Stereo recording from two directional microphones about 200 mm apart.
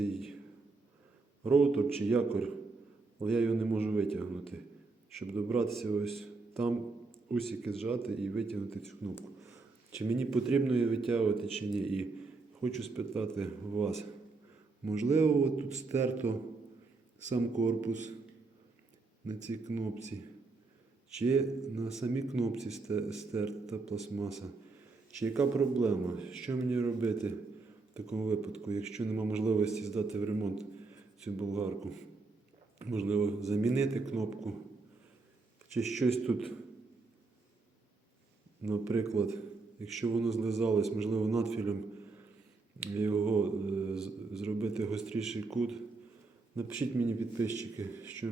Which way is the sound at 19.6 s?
15° right (ahead or behind).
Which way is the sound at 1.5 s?
10° right (ahead or behind).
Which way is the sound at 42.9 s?
15° right (ahead or behind).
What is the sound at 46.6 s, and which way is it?
Speech, 10° right (ahead or behind).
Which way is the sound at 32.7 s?
5° right (ahead or behind).